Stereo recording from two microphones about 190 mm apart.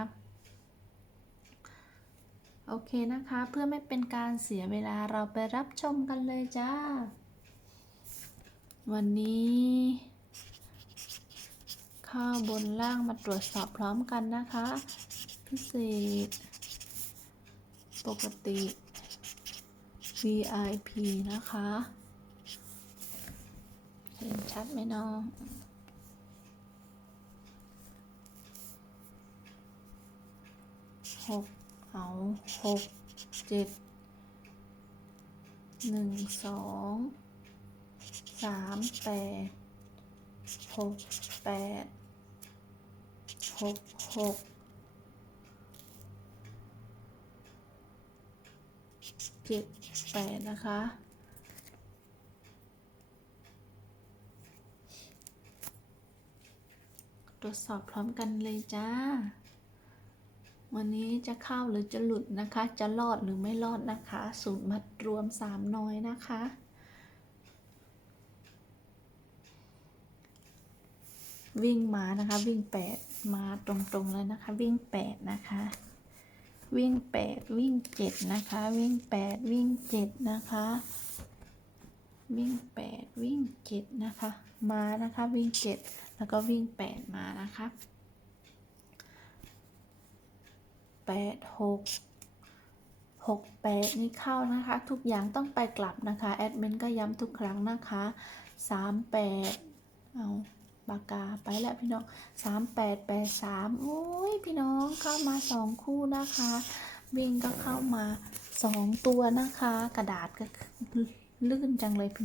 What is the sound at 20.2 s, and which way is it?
A woman's voice, 15° left (ahead or behind).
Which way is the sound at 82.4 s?
5° left (ahead or behind).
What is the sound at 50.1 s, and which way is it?
Speech, 5° left (ahead or behind).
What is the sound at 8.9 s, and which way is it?
Speech, 5° left (ahead or behind).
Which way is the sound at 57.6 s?
5° left (ahead or behind).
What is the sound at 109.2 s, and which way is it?
A woman's voice, 15° left (ahead or behind).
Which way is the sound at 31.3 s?
10° left (ahead or behind).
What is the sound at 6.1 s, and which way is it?
Speech, 20° left (ahead or behind).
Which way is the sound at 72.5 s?
15° left (ahead or behind).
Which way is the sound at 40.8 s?
15° left (ahead or behind).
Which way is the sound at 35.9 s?
10° left (ahead or behind).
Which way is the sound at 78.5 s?
10° left (ahead or behind).